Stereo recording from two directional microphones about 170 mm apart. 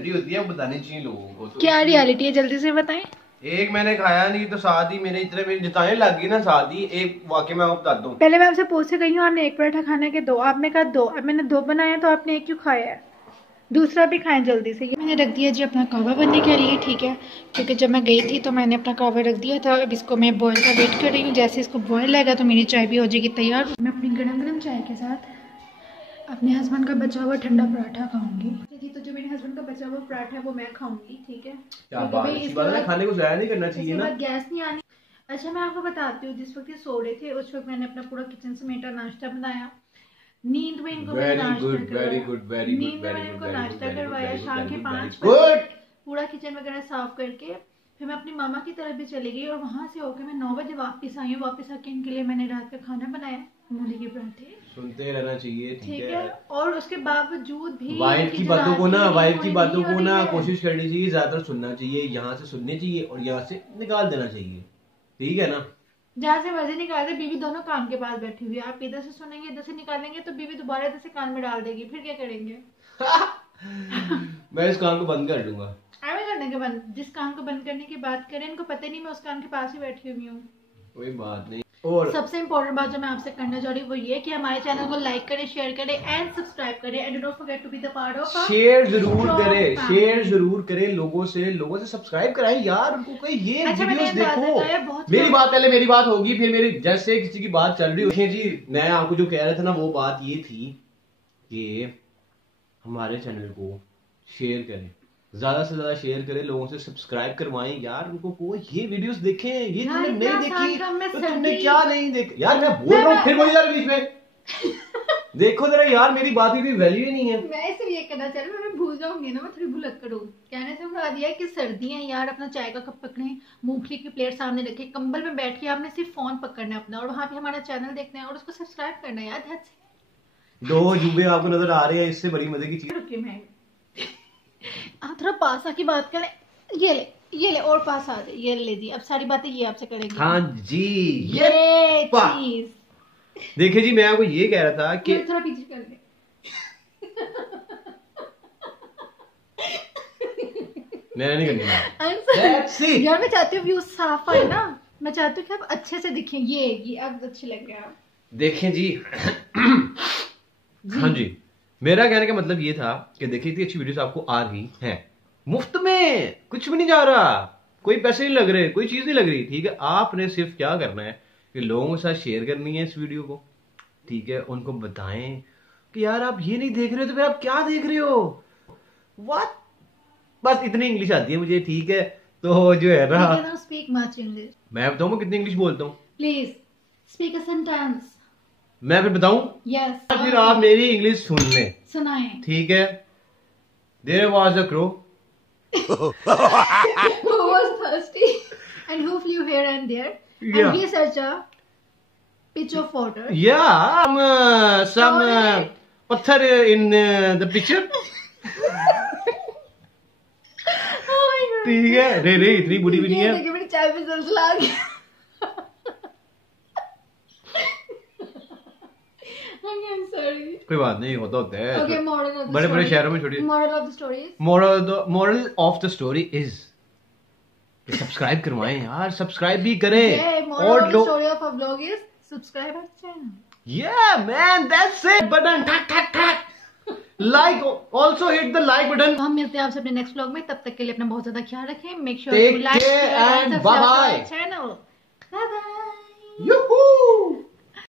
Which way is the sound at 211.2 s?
10° left (ahead or behind).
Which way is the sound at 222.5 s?
5° right (ahead or behind).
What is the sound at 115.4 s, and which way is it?
A man's voice, 20° right (ahead or behind).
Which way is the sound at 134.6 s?
10° left (ahead or behind).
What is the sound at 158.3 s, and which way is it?
Speech, 5° right (ahead or behind).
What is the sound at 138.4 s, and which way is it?
A woman's voice, 40° left (ahead or behind).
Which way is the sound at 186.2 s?
35° left (ahead or behind).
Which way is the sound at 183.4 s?
20° left (ahead or behind).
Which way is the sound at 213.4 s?
20° left (ahead or behind).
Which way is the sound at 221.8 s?
30° left (ahead or behind).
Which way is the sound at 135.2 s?
5° left (ahead or behind).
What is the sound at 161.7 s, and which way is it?
A man's voice, 5° right (ahead or behind).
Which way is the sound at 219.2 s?
35° left (ahead or behind).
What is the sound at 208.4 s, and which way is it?
Laughter, 10° right (ahead or behind).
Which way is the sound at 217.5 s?
10° right (ahead or behind).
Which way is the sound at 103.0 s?
20° right (ahead or behind).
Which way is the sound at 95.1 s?
20° right (ahead or behind).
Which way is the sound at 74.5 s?
25° right (ahead or behind).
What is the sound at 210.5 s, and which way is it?
Laughter, 20° left (ahead or behind).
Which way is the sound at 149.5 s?
35° left (ahead or behind).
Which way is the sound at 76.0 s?
5° left (ahead or behind).